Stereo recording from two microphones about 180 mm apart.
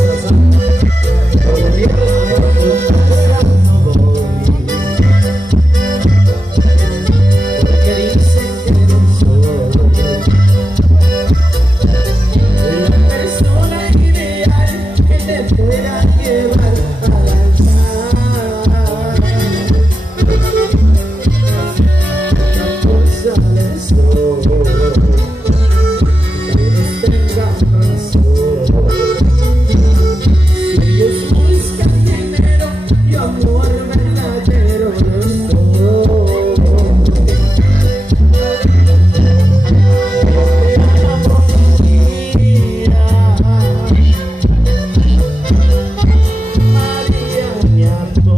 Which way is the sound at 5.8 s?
45° right (ahead or behind).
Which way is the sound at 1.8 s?
40° right (ahead or behind).